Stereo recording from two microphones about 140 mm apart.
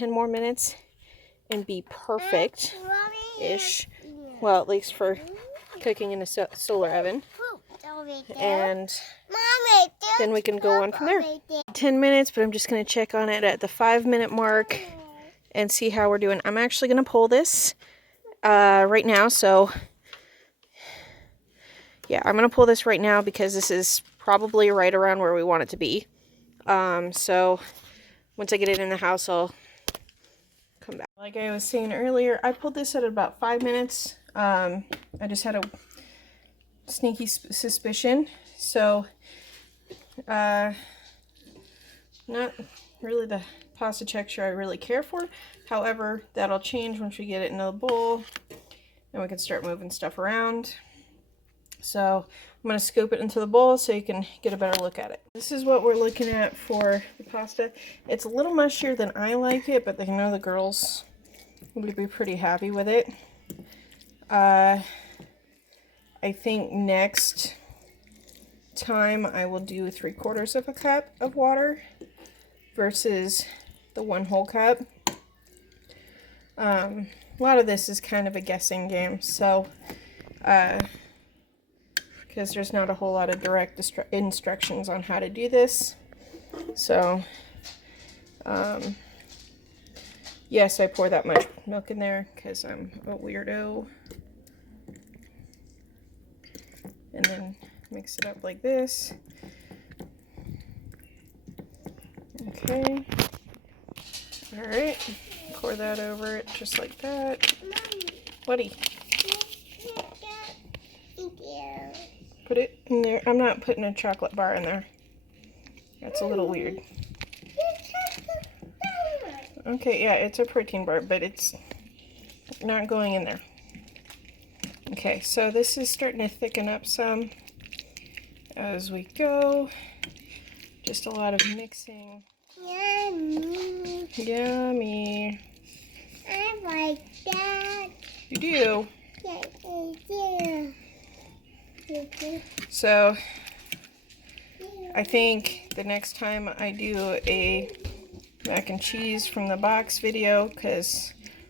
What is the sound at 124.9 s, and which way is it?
Speech, 60° left (ahead or behind).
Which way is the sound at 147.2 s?
60° left (ahead or behind).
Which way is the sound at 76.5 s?
70° left (ahead or behind).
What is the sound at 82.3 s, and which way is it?
Speech, 50° left (ahead or behind).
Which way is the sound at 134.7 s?
90° left.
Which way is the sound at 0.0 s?
20° left (ahead or behind).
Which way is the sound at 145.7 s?
40° left (ahead or behind).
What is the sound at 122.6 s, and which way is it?
Speech, 55° left (ahead or behind).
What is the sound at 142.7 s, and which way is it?
Speech, 30° left (ahead or behind).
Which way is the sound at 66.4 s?
60° left (ahead or behind).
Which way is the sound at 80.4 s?
85° left.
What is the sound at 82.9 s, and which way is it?
Speech, 30° left (ahead or behind).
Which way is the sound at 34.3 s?
15° left (ahead or behind).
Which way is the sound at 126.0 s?
50° left (ahead or behind).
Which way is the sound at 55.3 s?
40° left (ahead or behind).